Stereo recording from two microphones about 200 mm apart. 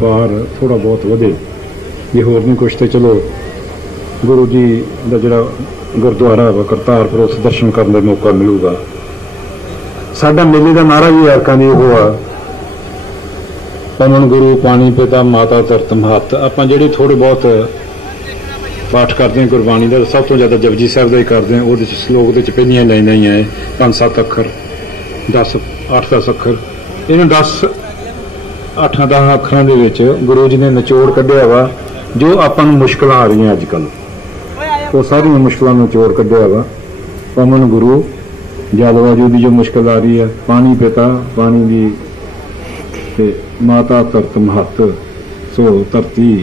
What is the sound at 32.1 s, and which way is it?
A man's voice, centre (ahead or behind).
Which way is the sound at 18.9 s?
40° left (ahead or behind).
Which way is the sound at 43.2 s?
25° right (ahead or behind).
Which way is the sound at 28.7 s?
30° left (ahead or behind).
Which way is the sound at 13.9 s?
20° left (ahead or behind).